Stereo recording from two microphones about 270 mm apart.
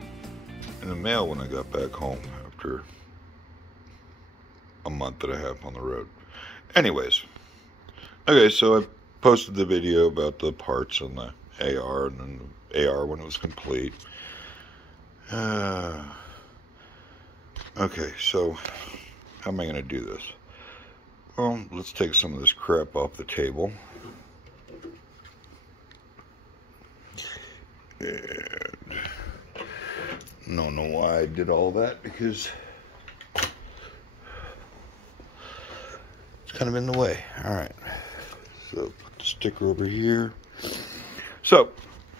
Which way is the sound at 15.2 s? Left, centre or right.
Centre.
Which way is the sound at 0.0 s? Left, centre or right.
Centre.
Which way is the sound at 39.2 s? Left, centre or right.
Left.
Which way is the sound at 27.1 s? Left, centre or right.
Centre.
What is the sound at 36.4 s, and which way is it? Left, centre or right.
Speech, centre.